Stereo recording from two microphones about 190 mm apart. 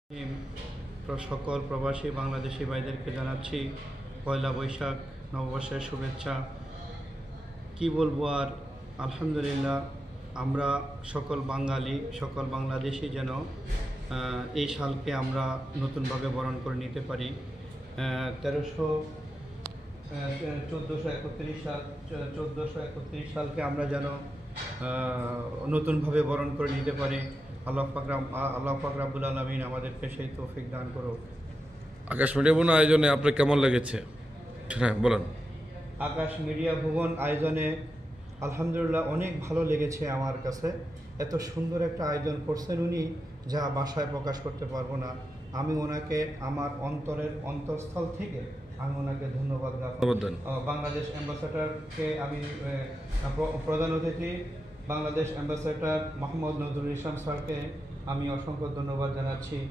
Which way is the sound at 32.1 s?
10° right (ahead or behind).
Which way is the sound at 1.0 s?
5° right (ahead or behind).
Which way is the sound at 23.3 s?
5° right (ahead or behind).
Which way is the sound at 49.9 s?
Centre (ahead or behind).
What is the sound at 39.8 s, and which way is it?
A man's voice, 15° right (ahead or behind).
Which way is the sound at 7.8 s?
5° right (ahead or behind).